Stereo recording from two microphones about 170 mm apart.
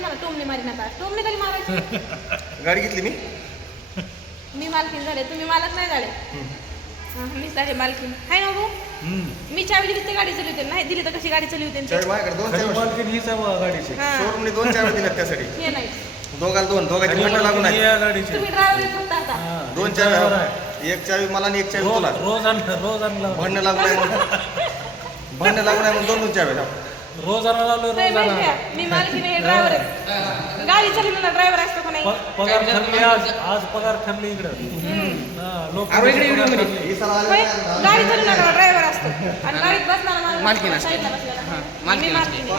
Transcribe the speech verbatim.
मला टोमने मारी नका. टोमने कधी मारायची? गाडी घेतली मी मी मालकीन झाले, तुम्ही मालक नाही झाले. मी झाले मालकीन. हाय ना भाऊ, मी चावी दिली तर गाडी चालवते, नाही दिली तर कशी गाडी चालवते? दोन चावी दिल्या त्यासाठी. हे नाही दोघाला दोन दोघांची मिनिटं लागून आहे. तुम्ही ड्रायव्हर फक्त आता दोन चावी, एक चावी मला आणि एक चावी तुला. रोज आणलं रोज आणलं भांडणं लागून आहे म्हणून भांडणं लागून आहे म्हणून दोन दोन चावी रोज आणायला रोज आणा. मी मालकीन आहे, ड्रायव्हर आहे. गाडी चालवण्याला ड्रायव्हर असतो का नाही? पगार ठरली आज, आज पगार ठरली इकडे. लोक गाडी चालवण्याला ड्रायव्हर असतो आणि गाडीत बसणारा मालकीन असतो. मी मालकीन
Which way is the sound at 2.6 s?
10° left (ahead or behind).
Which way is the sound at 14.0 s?
15° right (ahead or behind).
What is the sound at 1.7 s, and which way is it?
A woman's voice, 30° left (ahead or behind).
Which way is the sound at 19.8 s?
Centre (ahead or behind).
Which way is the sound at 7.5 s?
15° right (ahead or behind).